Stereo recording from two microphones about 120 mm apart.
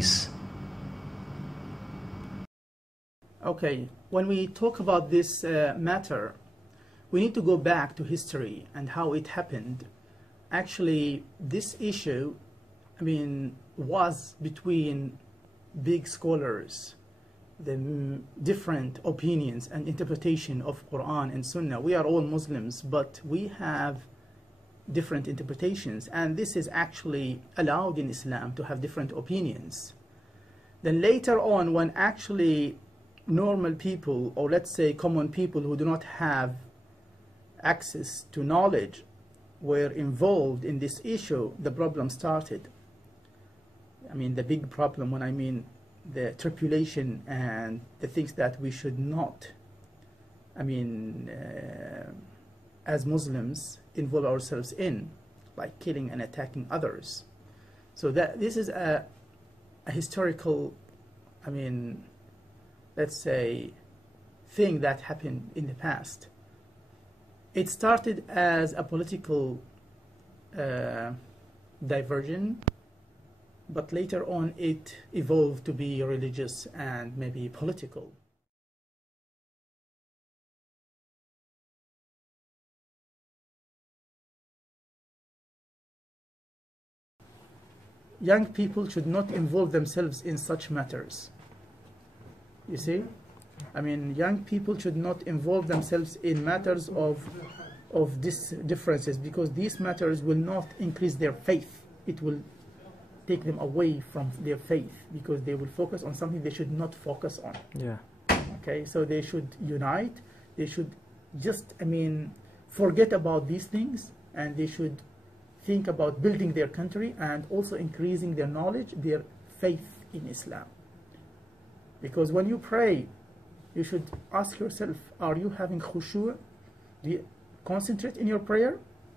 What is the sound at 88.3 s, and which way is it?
Speech, 5° right (ahead or behind).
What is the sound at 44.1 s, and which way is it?
Speech, centre (ahead or behind).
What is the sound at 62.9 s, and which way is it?
Speech, centre (ahead or behind).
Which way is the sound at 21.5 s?
Centre (ahead or behind).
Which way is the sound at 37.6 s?
5° right (ahead or behind).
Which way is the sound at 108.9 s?
10° right (ahead or behind).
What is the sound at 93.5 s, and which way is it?
Speech, 10° right (ahead or behind).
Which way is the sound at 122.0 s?
15° right (ahead or behind).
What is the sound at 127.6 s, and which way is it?
Speech, 10° right (ahead or behind).